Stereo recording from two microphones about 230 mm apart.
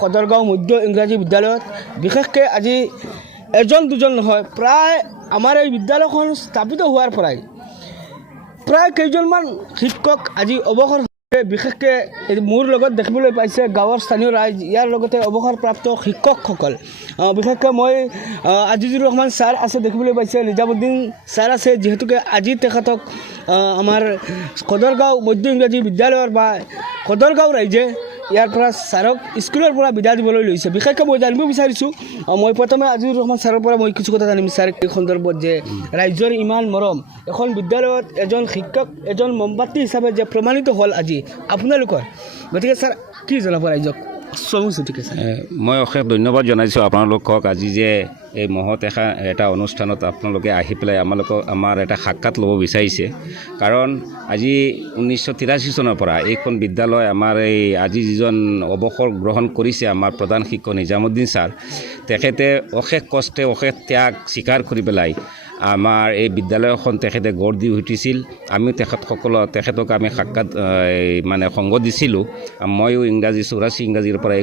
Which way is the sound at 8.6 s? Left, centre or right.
Right.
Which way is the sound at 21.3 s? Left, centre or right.
Right.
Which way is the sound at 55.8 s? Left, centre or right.
Right.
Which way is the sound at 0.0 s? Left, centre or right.
Right.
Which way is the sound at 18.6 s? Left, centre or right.
Right.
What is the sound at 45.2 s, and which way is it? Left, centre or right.
Speech, right.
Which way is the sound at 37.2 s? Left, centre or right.
Right.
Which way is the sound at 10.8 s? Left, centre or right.
Right.